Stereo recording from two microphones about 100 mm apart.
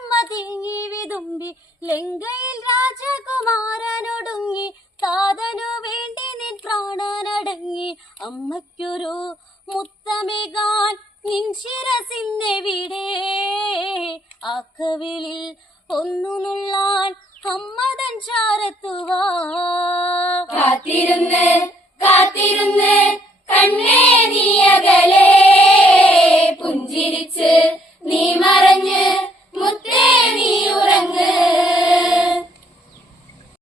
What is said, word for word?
തീങ്ങി വിതുമ്പി ലങ്കയിൽ രാജകുമാരനൊടുങ്ങി താതനു വേണ്ടി നിൻ പ്രാണനടങ്ങി അമ്മയ്ക്കൊരു മുത്തമേകാൻ നിൻ ശിരസിന്നെവിടെ ആക്കവിളിൽ ഒന്നു നുള്ളാൻ അമ്മതൻ ചാരത്തുവാ കാത്തിരുന്ന് കാത്തിരുന്ന് കണ്ണേ നീ അകലെ പുഞ്ചിരിച്ച് നീ മറഞ്ഞ് മുത്തേ നീ ഉറങ്ങ്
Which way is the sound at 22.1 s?
25° left (ahead or behind).